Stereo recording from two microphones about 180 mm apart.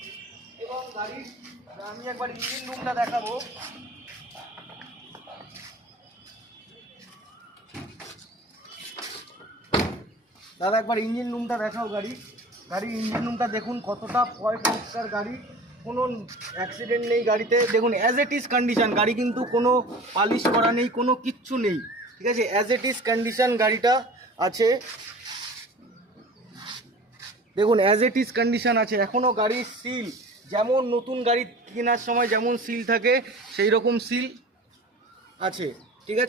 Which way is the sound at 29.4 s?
25° right (ahead or behind).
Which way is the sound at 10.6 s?
30° left (ahead or behind).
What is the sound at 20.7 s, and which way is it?
Speech, 35° right (ahead or behind).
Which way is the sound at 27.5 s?
25° right (ahead or behind).